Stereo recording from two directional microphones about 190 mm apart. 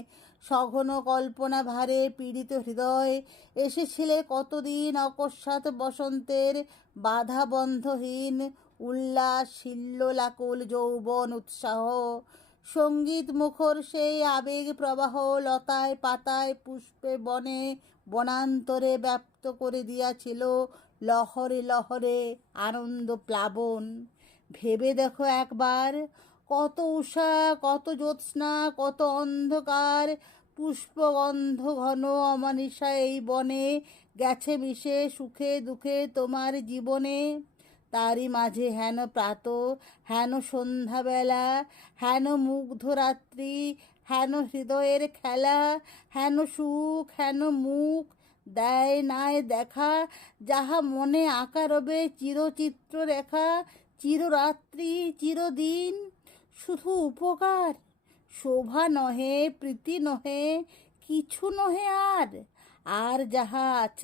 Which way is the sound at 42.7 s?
25° left (ahead or behind).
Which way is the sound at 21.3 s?
20° left (ahead or behind).